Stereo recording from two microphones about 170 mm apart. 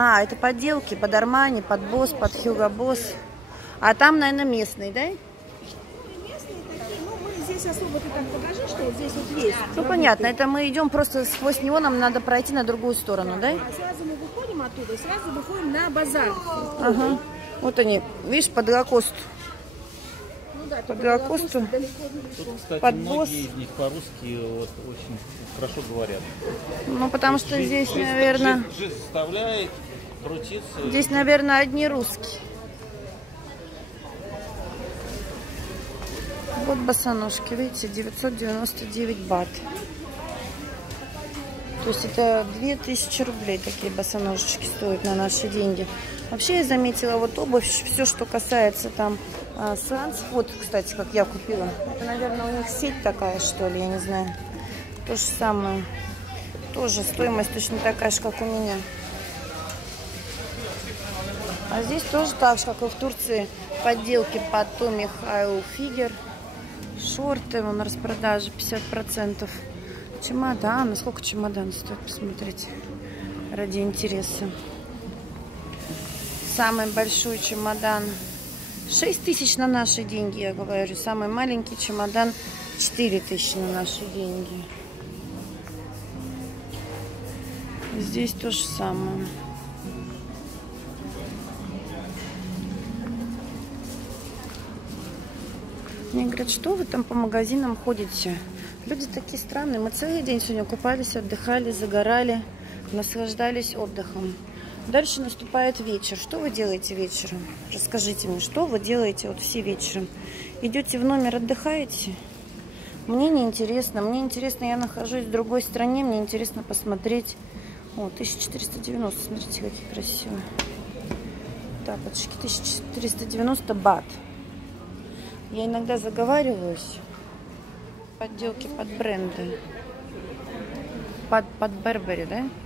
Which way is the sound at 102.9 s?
10° right (ahead or behind).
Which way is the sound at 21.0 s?
10° right (ahead or behind).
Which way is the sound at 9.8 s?
10° right (ahead or behind).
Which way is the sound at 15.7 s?
60° right (ahead or behind).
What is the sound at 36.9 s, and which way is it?
A woman's voice, 20° right (ahead or behind).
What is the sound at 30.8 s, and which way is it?
Speech, 20° right (ahead or behind).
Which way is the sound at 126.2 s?
20° right (ahead or behind).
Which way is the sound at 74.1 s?
25° right (ahead or behind).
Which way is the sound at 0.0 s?
15° right (ahead or behind).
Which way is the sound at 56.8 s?
10° right (ahead or behind).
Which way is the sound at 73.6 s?
10° right (ahead or behind).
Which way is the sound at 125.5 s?
Centre (ahead or behind).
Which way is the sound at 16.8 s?
30° right (ahead or behind).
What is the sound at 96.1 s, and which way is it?
A woman's voice, 10° right (ahead or behind).